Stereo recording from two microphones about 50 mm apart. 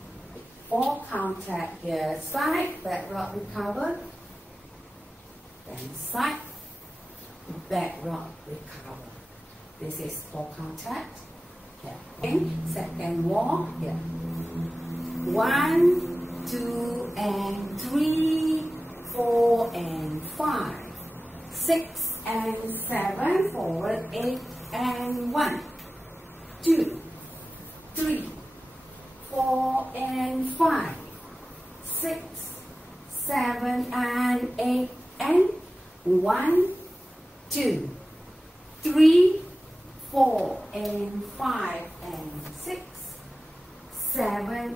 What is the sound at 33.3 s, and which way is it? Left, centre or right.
Child singing, centre.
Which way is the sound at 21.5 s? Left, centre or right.
Centre.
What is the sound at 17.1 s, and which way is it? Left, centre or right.
Female singing, centre.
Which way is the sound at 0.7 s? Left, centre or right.
Left.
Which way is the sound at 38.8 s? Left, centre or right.
Centre.